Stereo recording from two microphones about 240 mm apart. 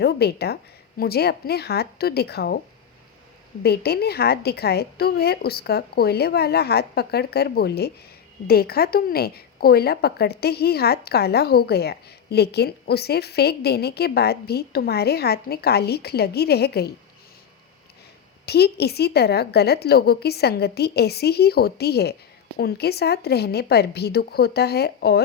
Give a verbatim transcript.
रो बेटा मुझे अपने हाथ तो दिखाओ। बेटे ने हाथ दिखाए तो वह उसका कोयले वाला हाथ पकड़कर बोले, देखा तुमने, कोयला पकड़ते ही हाथ काला हो गया, लेकिन उसे फेंक देने के बाद भी तुम्हारे हाथ में कालीख लगी रह गई। ठीक इसी तरह गलत लोगों की संगति ऐसी ही होती है, उनके साथ रहने पर भी दुख होता है और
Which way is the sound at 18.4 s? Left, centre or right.
Left.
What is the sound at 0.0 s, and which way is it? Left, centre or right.
A woman's voice, left.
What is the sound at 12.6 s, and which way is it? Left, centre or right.
A woman's voice, left.